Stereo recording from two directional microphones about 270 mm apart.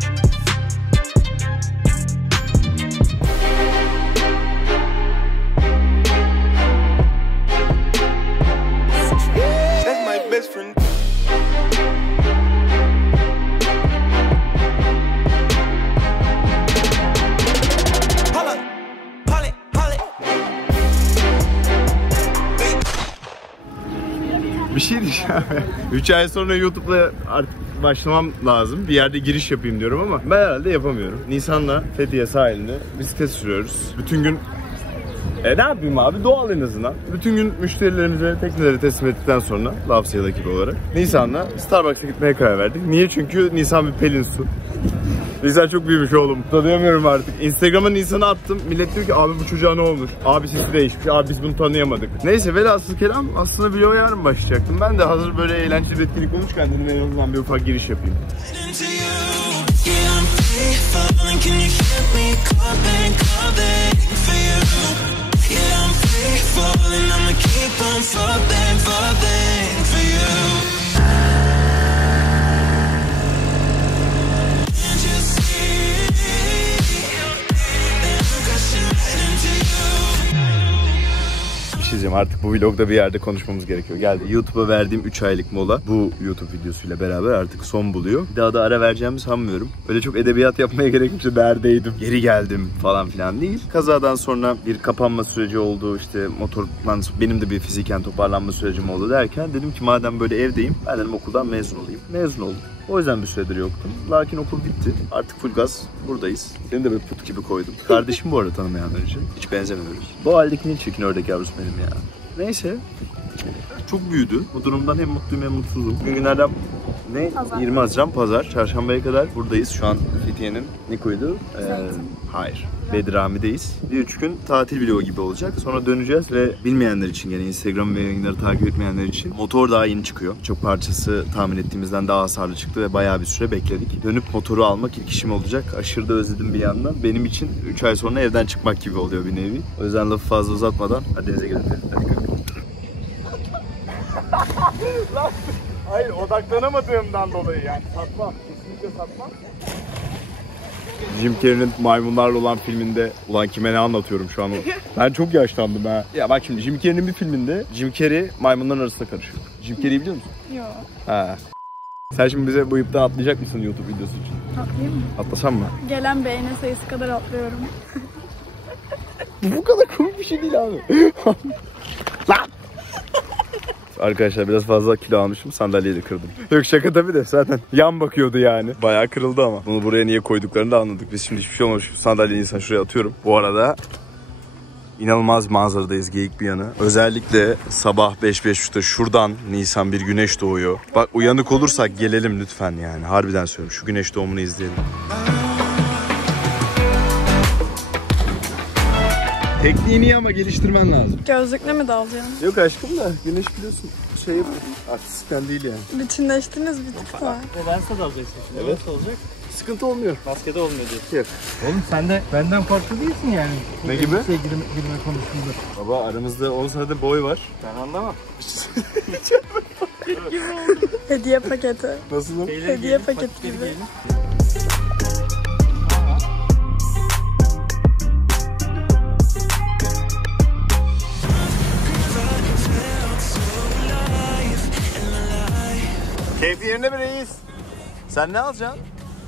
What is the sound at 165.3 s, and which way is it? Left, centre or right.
Speech, centre.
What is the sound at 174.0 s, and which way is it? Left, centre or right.
Speech, centre.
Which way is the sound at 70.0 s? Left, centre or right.
Centre.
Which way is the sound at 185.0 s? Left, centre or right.
Centre.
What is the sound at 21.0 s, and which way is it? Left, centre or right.
Music, centre.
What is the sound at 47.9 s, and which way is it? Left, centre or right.
Speech, centre.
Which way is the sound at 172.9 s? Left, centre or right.
Right.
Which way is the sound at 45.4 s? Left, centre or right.
Centre.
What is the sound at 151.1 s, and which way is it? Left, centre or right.
Speech, centre.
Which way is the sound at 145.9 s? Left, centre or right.
Centre.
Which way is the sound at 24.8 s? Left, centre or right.
Centre.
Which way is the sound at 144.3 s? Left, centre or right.
Centre.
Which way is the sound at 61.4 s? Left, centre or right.
Centre.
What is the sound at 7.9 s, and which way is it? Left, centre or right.
Music, centre.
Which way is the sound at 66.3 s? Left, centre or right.
Centre.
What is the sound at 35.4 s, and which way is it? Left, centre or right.
Speech, centre.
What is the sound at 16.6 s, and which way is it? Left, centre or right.
Music, centre.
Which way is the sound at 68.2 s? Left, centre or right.
Centre.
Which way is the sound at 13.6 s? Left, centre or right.
Centre.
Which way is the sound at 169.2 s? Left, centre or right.
Centre.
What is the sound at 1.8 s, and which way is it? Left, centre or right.
Music, centre.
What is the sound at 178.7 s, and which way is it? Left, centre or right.
Speech, centre.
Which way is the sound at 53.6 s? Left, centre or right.
Centre.